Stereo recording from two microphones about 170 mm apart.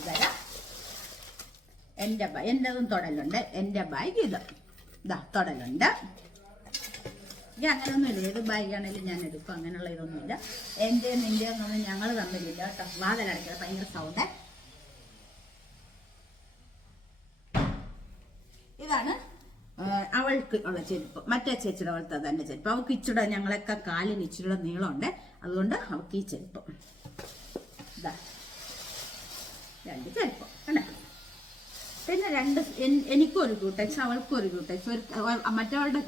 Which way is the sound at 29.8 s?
10° left (ahead or behind).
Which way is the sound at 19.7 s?
20° left (ahead or behind).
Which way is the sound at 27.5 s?
5° left (ahead or behind).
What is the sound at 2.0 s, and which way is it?
A woman's voice, 5° left (ahead or behind).